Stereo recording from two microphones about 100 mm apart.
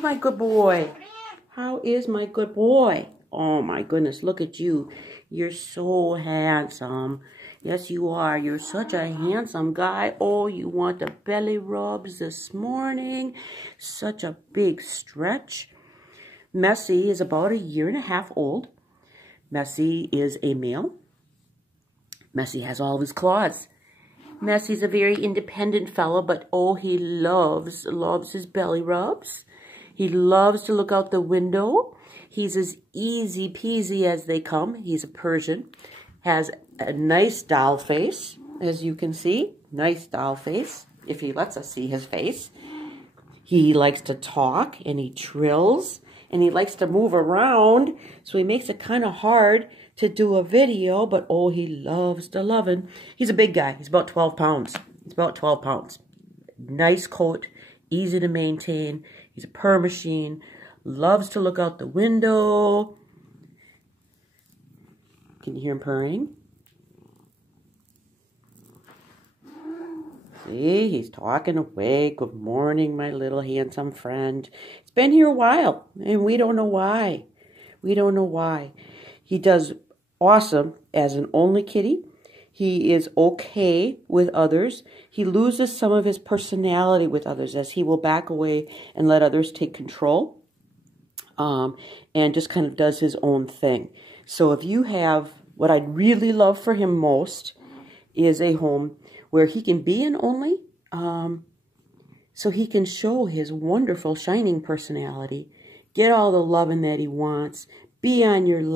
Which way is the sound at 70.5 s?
50° right (ahead or behind).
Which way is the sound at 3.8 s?
50° right (ahead or behind).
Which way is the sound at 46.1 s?
55° right (ahead or behind).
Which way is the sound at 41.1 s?
40° right (ahead or behind).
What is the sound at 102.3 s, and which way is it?
Speech, 35° right (ahead or behind).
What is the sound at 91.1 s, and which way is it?
Speech, 50° right (ahead or behind).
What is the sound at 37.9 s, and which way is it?
Speech, 55° right (ahead or behind).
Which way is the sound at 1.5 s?
55° right (ahead or behind).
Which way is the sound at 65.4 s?
40° right (ahead or behind).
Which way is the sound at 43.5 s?
60° right (ahead or behind).